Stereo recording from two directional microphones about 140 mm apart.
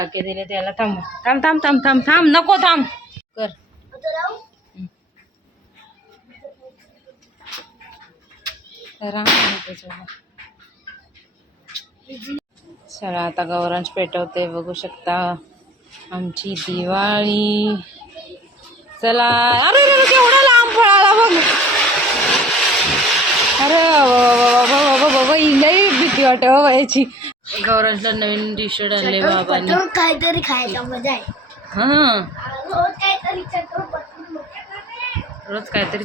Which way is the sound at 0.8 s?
5° left (ahead or behind).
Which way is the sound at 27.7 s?
25° right (ahead or behind).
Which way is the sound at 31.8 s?
30° right (ahead or behind).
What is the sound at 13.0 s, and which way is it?
A woman's voice, 15° right (ahead or behind).